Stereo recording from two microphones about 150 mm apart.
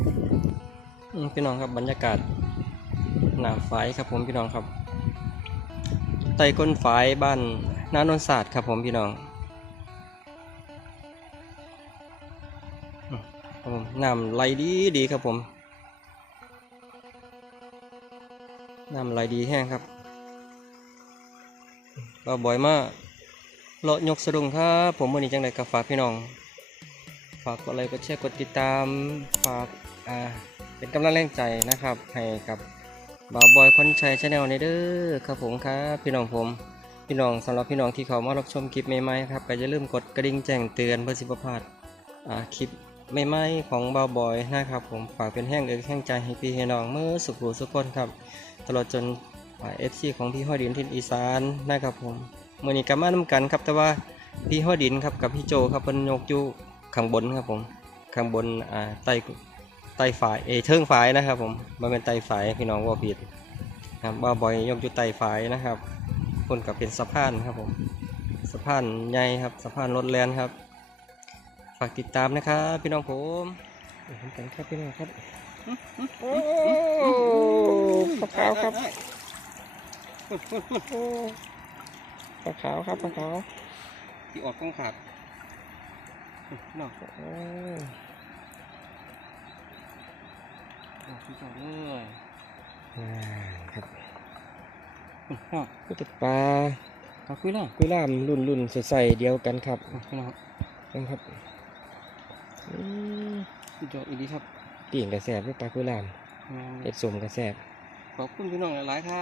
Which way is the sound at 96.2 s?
15° left (ahead or behind).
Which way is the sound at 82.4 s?
15° left (ahead or behind).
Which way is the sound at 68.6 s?
20° left (ahead or behind).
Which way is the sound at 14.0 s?
25° left (ahead or behind).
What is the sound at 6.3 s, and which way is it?
Speech, 10° left (ahead or behind).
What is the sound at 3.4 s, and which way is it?
Speech, 15° left (ahead or behind).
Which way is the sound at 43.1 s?
15° left (ahead or behind).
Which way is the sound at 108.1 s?
80° right.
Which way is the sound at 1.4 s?
25° left (ahead or behind).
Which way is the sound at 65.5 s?
25° left (ahead or behind).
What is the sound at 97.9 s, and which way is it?
Speech, 20° left (ahead or behind).